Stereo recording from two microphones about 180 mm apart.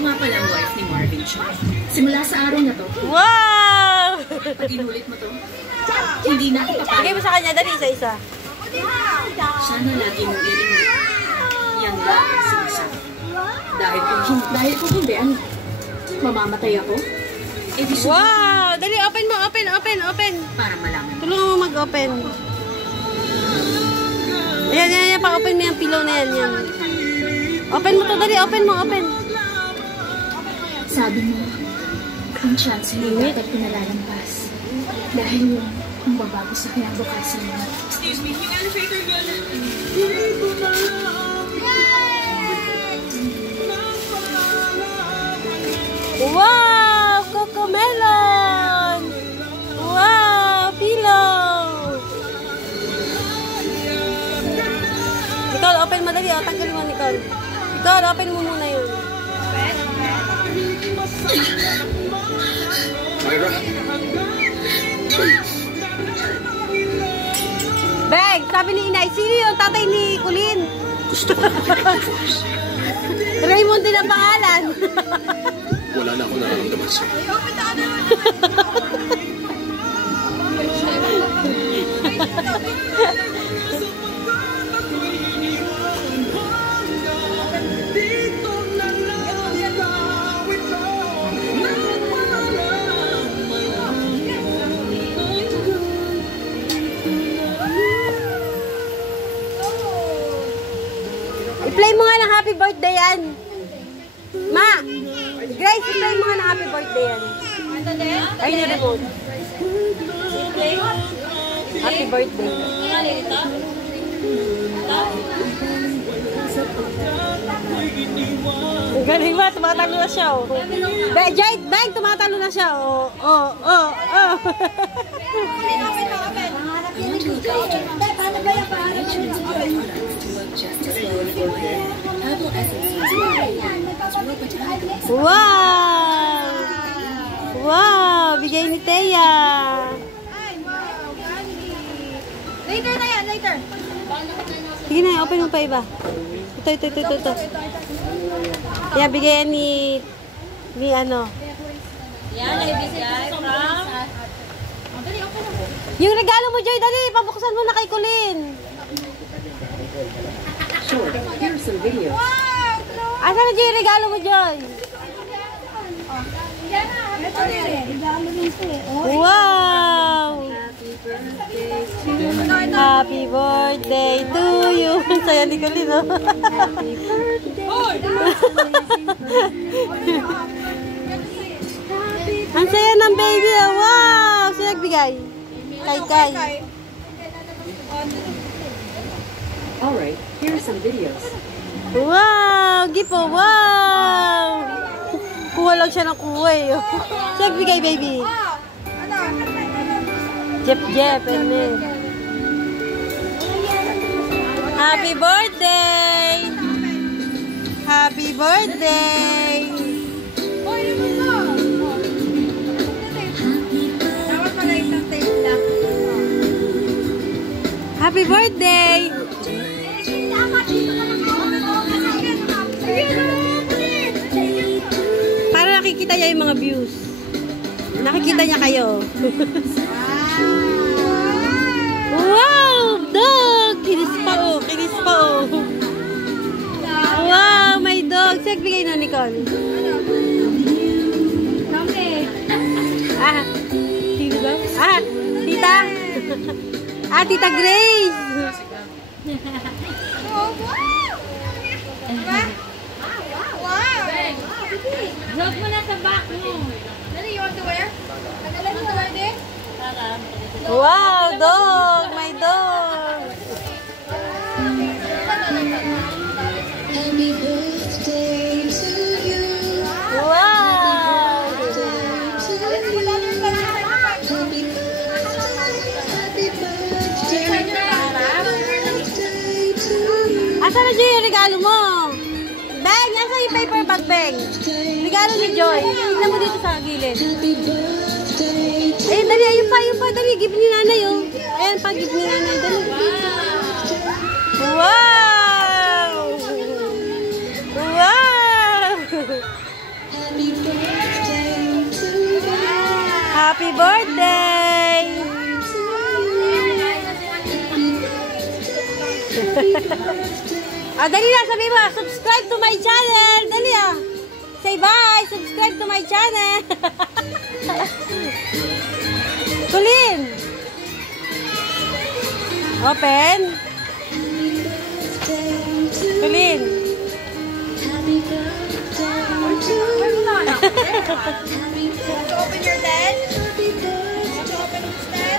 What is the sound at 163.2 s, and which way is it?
Speech, 15° left (ahead or behind).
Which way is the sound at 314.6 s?
15° left (ahead or behind).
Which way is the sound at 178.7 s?
25° left (ahead or behind).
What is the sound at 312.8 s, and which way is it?
Child singing, 15° left (ahead or behind).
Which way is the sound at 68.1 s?
10° left (ahead or behind).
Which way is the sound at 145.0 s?
25° left (ahead or behind).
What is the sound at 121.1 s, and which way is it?
A woman's voice, 20° left (ahead or behind).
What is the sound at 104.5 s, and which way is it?
A child's voice, 15° left (ahead or behind).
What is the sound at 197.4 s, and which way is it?
Speech, 35° left (ahead or behind).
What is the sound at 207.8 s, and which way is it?
Music, 15° left (ahead or behind).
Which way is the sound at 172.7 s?
30° left (ahead or behind).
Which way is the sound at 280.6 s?
20° left (ahead or behind).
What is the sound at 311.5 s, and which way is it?
A woman's voice, 10° left (ahead or behind).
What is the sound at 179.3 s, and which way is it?
Speech, 10° left (ahead or behind).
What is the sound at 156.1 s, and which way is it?
Speech, 20° left (ahead or behind).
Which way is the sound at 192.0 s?
15° left (ahead or behind).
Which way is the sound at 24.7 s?
5° right (ahead or behind).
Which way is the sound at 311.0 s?
10° left (ahead or behind).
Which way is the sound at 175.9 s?
15° left (ahead or behind).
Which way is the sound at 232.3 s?
5° left (ahead or behind).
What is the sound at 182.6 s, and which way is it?
A child's voice, 15° left (ahead or behind).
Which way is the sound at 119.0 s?
25° left (ahead or behind).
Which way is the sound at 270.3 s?
20° left (ahead or behind).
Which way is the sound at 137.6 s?
20° left (ahead or behind).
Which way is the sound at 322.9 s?
10° left (ahead or behind).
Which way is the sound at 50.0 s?
25° left (ahead or behind).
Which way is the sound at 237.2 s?
30° left (ahead or behind).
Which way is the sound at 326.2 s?
10° left (ahead or behind).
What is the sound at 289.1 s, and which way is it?
Music, 5° left (ahead or behind).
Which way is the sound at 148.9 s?
30° left (ahead or behind).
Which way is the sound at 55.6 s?
25° left (ahead or behind).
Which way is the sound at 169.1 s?
30° left (ahead or behind).